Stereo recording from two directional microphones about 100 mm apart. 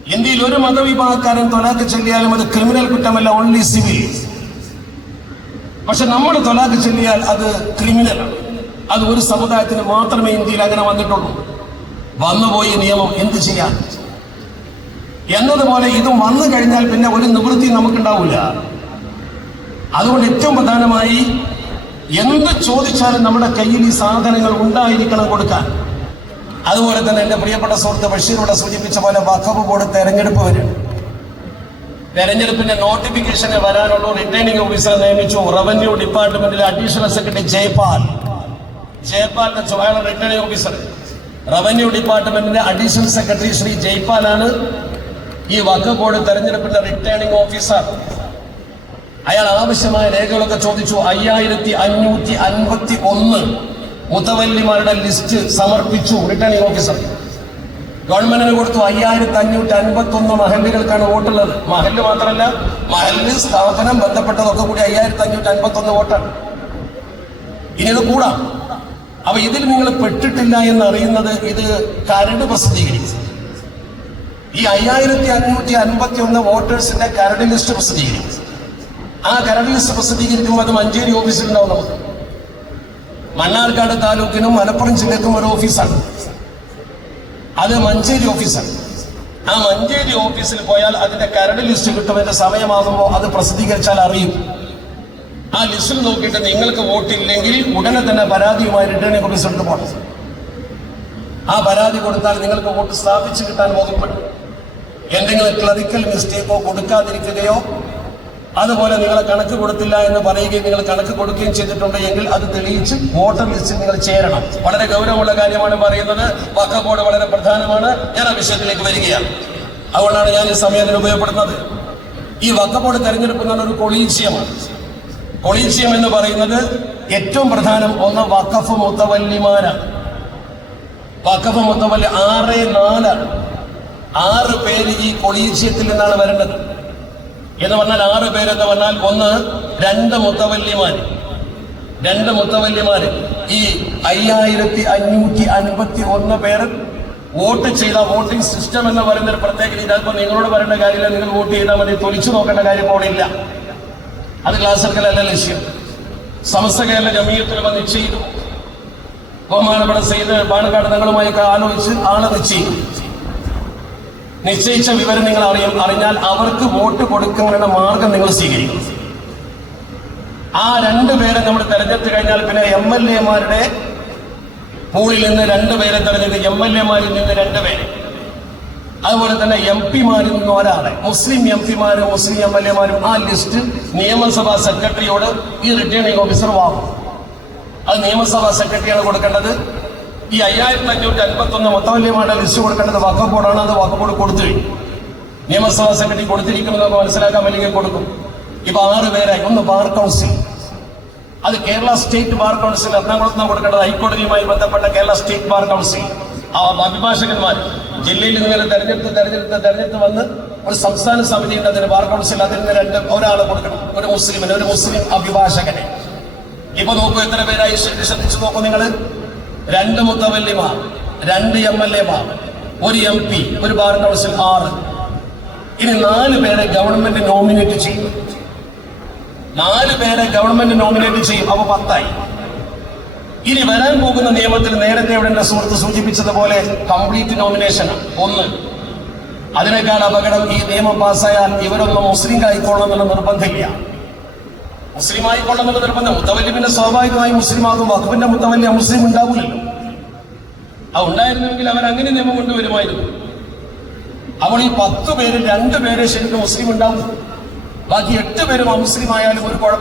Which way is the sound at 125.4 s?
Centre (ahead or behind).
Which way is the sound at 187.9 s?
15° right (ahead or behind).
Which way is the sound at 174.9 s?
15° right (ahead or behind).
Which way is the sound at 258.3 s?
10° right (ahead or behind).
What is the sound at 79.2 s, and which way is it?
A man's voice, 5° right (ahead or behind).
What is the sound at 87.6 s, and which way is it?
A man's voice, centre (ahead or behind).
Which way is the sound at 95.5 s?
Centre (ahead or behind).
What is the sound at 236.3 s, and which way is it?
A man's voice, 10° right (ahead or behind).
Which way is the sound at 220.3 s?
15° right (ahead or behind).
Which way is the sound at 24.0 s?
Centre (ahead or behind).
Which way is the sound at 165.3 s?
15° right (ahead or behind).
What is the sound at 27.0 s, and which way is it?
A man's voice, 5° right (ahead or behind).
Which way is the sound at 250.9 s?
15° right (ahead or behind).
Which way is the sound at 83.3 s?
Centre (ahead or behind).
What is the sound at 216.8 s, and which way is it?
A man's voice, 15° right (ahead or behind).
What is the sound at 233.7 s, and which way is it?
A man's voice, 15° right (ahead or behind).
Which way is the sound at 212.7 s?
10° right (ahead or behind).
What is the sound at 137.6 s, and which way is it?
A man's voice, 5° right (ahead or behind).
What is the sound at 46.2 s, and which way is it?
A man's voice, centre (ahead or behind).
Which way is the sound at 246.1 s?
10° right (ahead or behind).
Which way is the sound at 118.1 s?
Centre (ahead or behind).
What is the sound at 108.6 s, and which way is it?
A man's voice, centre (ahead or behind).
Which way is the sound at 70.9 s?
Centre (ahead or behind).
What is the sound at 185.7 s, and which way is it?
A man's voice, 20° right (ahead or behind).